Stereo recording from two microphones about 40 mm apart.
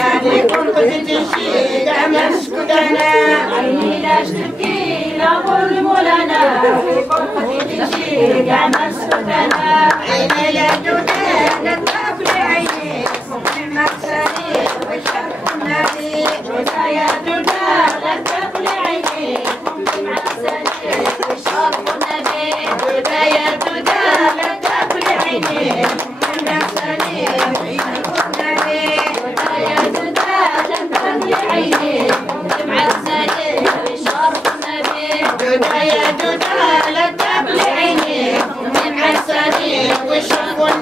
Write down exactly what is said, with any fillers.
كنت تمشي دائما سكتنا عيني تبكي نقول مولانا كنت تمشي دائما سكتنا عيني لا تدان تقبل عيني في مكسري والشرق النبي ويا تدان لا تقبل عيني في مكسري والشرق النبي ويا تدان لا تقبل عيني في مكسري يا دودا لا تبلعيني من عسلي وشوفوا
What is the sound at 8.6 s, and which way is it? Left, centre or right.
Hands, centre.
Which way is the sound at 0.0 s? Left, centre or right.
Centre.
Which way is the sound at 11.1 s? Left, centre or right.
Centre.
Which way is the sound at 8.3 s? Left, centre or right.
Centre.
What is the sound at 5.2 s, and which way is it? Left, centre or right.
Choir, centre.